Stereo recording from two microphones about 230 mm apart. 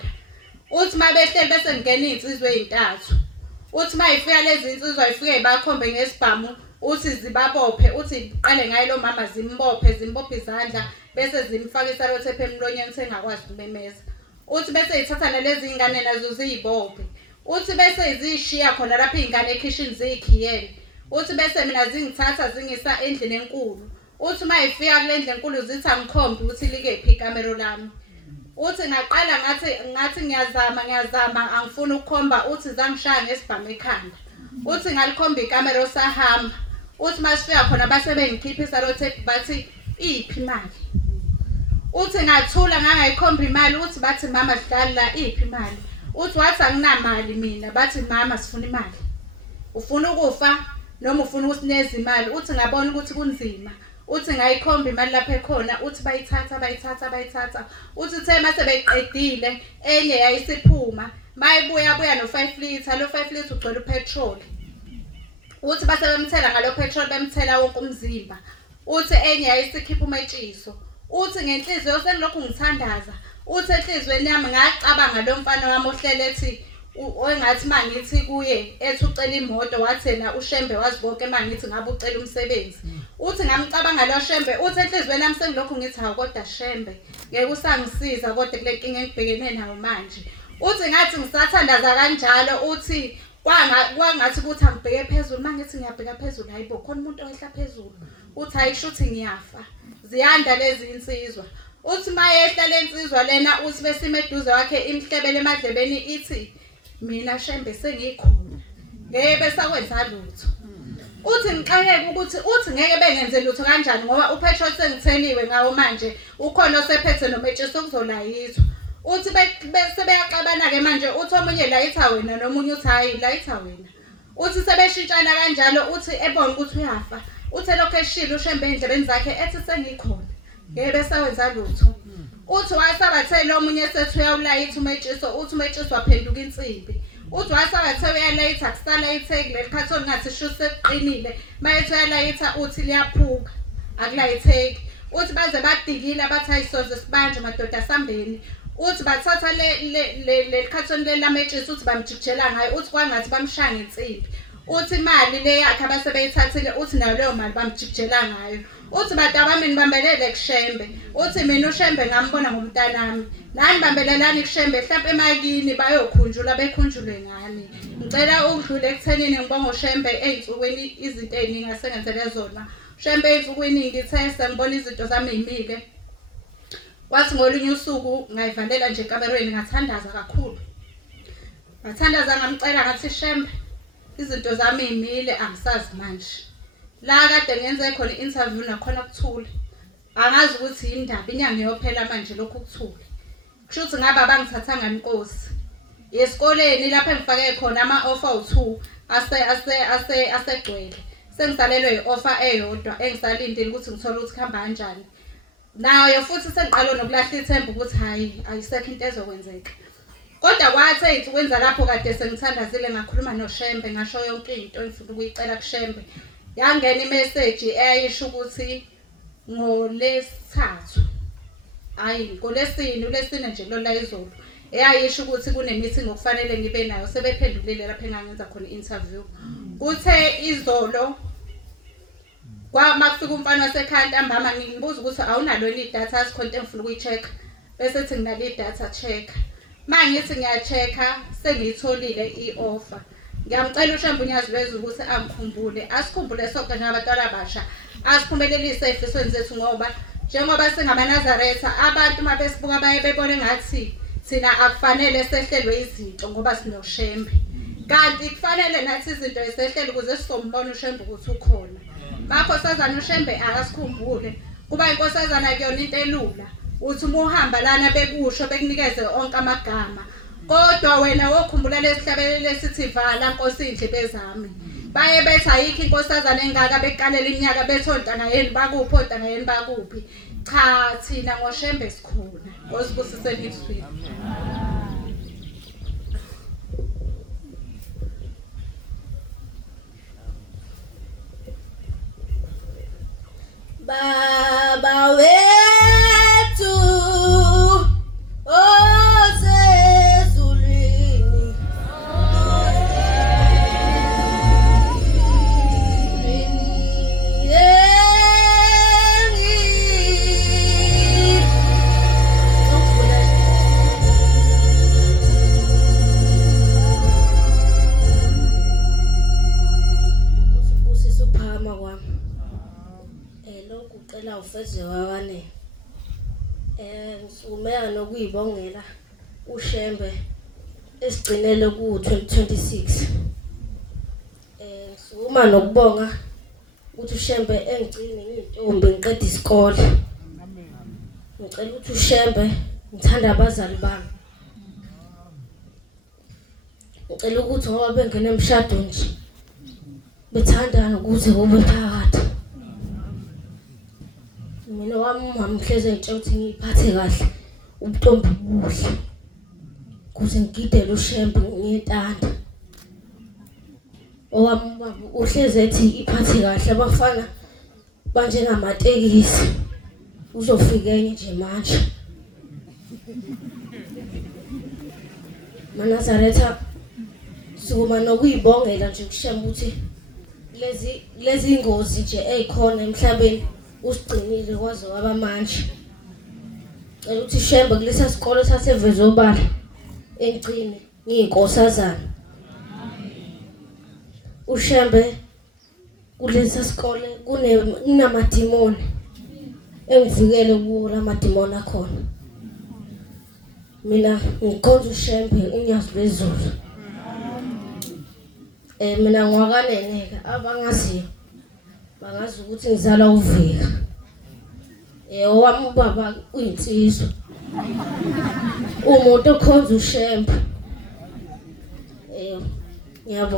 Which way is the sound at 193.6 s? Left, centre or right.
Left.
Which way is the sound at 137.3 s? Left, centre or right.
Left.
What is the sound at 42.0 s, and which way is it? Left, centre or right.
A woman's voice, left.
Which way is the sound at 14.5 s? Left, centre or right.
Left.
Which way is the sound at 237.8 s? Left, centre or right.
Left.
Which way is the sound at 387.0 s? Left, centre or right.
Left.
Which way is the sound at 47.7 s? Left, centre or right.
Left.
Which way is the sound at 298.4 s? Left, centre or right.
Left.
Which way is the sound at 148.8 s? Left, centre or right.
Left.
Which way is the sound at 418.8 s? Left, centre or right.
Left.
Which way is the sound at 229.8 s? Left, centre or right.
Left.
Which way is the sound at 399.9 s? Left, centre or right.
Left.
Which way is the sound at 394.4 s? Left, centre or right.
Left.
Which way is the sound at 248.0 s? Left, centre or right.
Left.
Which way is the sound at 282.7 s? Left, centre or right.
Left.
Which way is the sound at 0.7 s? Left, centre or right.
Left.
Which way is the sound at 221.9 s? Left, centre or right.
Left.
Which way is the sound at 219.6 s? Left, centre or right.
Left.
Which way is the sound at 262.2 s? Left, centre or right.
Left.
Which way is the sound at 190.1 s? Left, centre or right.
Left.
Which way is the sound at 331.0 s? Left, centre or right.
Left.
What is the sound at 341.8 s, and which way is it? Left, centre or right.
Speech, left.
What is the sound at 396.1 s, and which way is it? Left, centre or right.
A woman's voice, left.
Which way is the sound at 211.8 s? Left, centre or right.
Left.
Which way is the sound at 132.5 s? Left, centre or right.
Left.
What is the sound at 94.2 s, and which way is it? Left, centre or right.
A man's voice, left.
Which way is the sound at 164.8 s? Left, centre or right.
Left.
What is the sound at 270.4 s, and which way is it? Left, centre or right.
A man's voice, left.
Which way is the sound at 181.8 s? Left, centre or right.
Left.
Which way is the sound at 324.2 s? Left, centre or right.
Left.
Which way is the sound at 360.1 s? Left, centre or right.
Left.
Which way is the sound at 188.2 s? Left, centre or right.
Left.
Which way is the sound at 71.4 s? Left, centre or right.
Left.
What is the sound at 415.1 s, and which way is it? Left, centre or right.
Speech, left.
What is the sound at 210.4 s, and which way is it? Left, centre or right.
A woman's voice, left.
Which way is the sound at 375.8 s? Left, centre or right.
Left.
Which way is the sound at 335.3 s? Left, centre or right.
Left.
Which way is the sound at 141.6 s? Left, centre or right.
Left.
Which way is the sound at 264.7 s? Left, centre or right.
Left.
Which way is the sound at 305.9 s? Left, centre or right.
Left.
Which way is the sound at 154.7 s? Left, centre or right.
Left.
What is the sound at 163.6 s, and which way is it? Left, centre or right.
A woman's voice, left.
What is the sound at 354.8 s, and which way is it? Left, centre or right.
Speech, left.